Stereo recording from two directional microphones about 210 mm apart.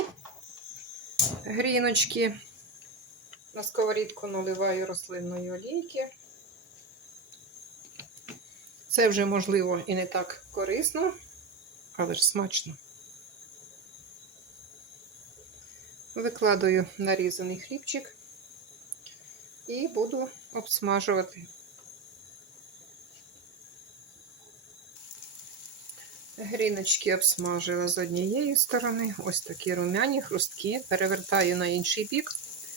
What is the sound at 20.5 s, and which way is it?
Speech, 60° right (ahead or behind).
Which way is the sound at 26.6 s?
55° right (ahead or behind).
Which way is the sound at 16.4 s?
55° right (ahead or behind).